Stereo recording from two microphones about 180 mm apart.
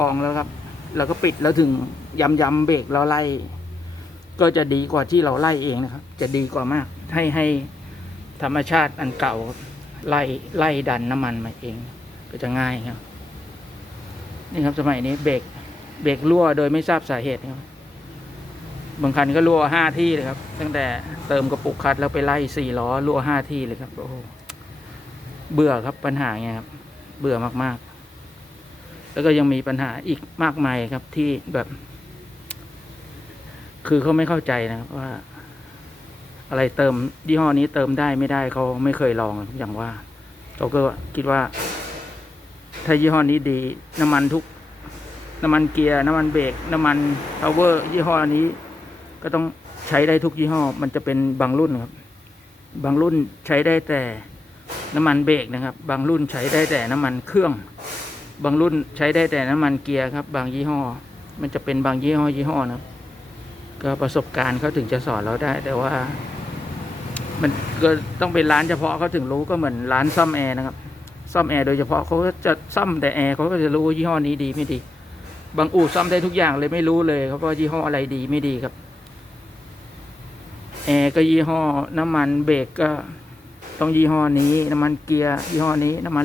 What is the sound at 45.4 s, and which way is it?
A man's voice, 10° left (ahead or behind).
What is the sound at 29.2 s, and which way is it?
Speech, centre (ahead or behind).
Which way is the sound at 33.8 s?
5° left (ahead or behind).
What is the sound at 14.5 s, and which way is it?
Speech, 5° right (ahead or behind).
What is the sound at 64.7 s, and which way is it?
Speech, centre (ahead or behind).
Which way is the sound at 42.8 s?
15° left (ahead or behind).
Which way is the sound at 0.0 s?
15° left (ahead or behind).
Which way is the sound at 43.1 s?
15° left (ahead or behind).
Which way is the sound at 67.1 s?
5° left (ahead or behind).